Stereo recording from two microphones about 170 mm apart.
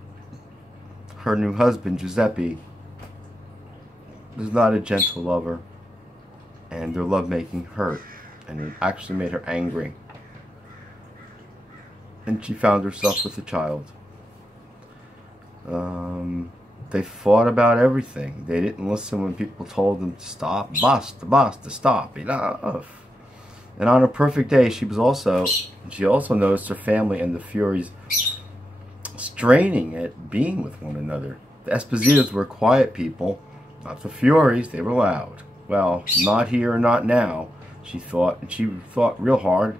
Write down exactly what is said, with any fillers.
her new husband, Giuseppe, was not a gentle lover, and their lovemaking hurt, and it actually made her angry. And she found herself with a child. Um, they fought about everything. They didn't listen when people told them to stop. Basta, basta, stop, enough. And on a perfect day, she was also, she also noticed her family and the Furies straining at being with one another. The Espositos were quiet people, not the Furies. They were loud. Well, not here, not now, she thought. And she thought real hard,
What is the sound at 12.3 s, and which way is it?
Speech, 5° right (ahead or behind).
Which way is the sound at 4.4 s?
5° right (ahead or behind).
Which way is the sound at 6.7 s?
5° right (ahead or behind).